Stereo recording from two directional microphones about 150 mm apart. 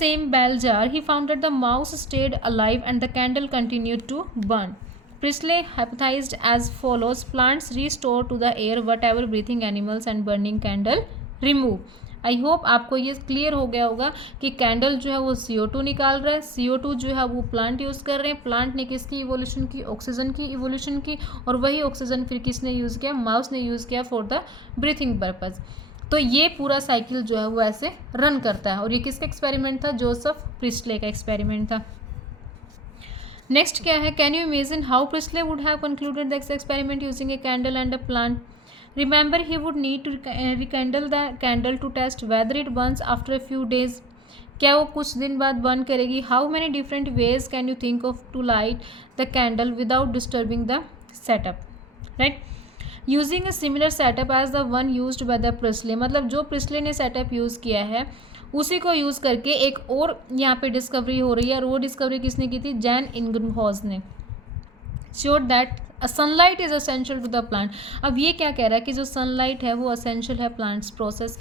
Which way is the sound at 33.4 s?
40° right (ahead or behind).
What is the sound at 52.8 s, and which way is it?
A woman's voice, 40° right (ahead or behind).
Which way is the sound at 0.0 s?
40° right (ahead or behind).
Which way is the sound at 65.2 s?
40° right (ahead or behind).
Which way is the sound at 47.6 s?
35° right (ahead or behind).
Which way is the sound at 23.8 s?
30° right (ahead or behind).